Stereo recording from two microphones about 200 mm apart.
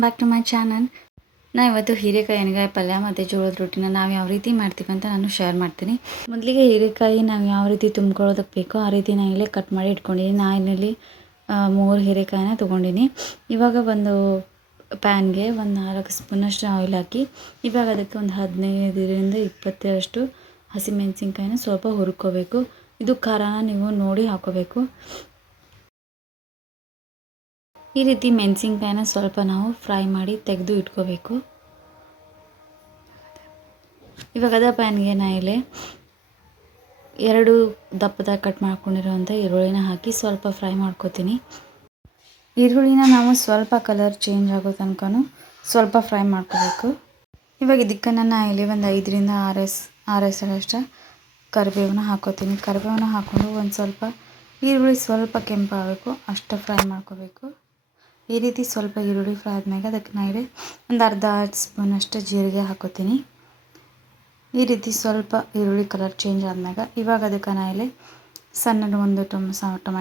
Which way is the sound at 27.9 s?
35° right (ahead or behind).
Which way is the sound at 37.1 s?
35° right (ahead or behind).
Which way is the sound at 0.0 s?
45° right (ahead or behind).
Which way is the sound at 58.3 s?
15° right (ahead or behind).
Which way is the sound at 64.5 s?
20° right (ahead or behind).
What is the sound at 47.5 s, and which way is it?
A woman's voice, 15° right (ahead or behind).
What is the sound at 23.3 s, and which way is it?
Speech, 30° right (ahead or behind).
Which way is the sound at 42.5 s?
15° right (ahead or behind).